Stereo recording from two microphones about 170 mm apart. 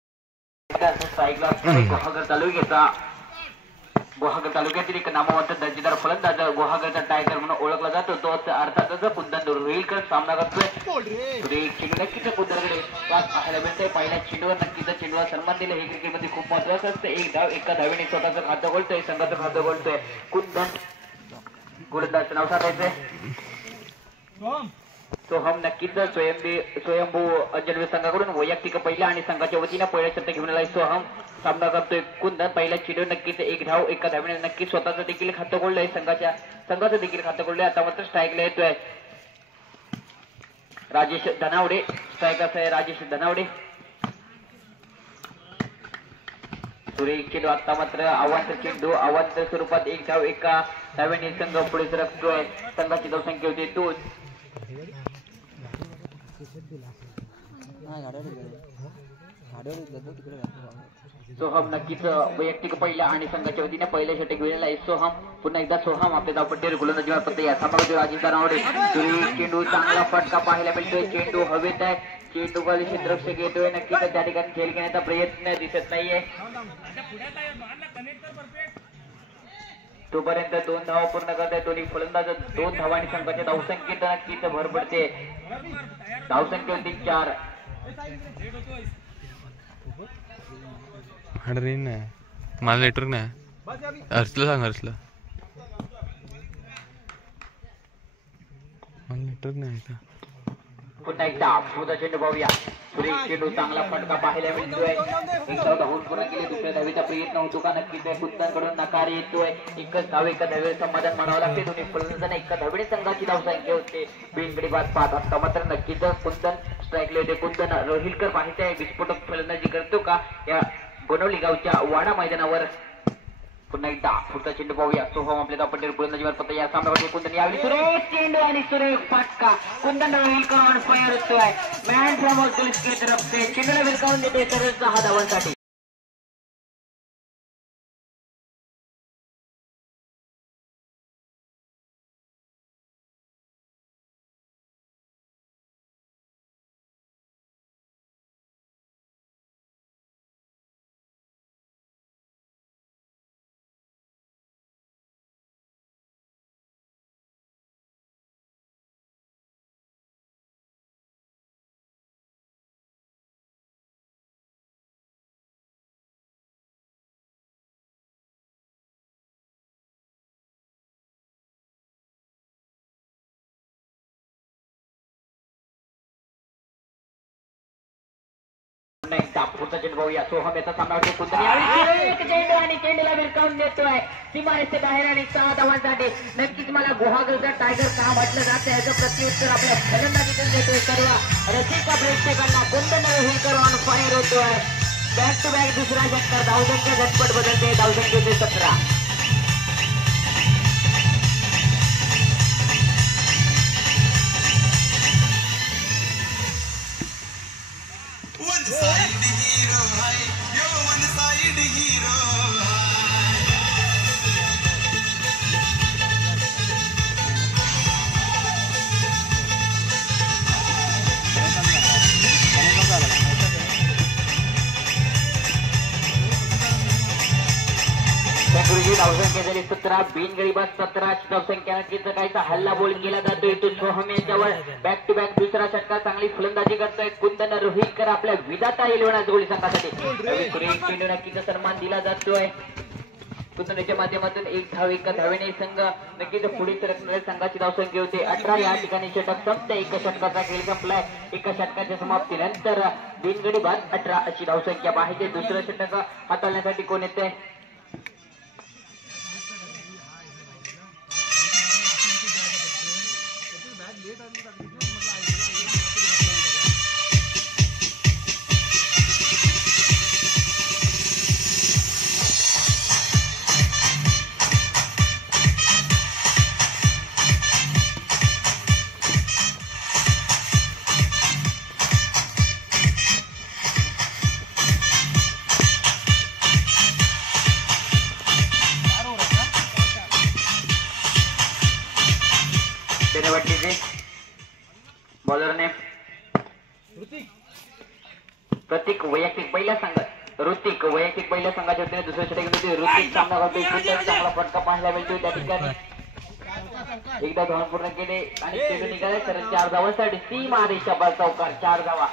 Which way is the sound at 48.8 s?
Centre (ahead or behind).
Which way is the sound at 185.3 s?
60° right (ahead or behind).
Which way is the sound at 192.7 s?
5° right (ahead or behind).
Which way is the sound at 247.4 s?
30° right (ahead or behind).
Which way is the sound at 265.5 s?
Centre (ahead or behind).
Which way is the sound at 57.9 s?
25° left (ahead or behind).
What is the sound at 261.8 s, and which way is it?
Music, centre (ahead or behind).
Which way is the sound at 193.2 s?
25° right (ahead or behind).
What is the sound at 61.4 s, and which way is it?
A man's voice, 30° right (ahead or behind).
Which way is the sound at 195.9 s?
25° right (ahead or behind).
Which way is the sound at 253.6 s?
35° right (ahead or behind).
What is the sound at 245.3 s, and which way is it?
A man's voice, 65° right (ahead or behind).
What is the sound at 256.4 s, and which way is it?
Speech, 30° right (ahead or behind).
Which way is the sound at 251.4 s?
30° right (ahead or behind).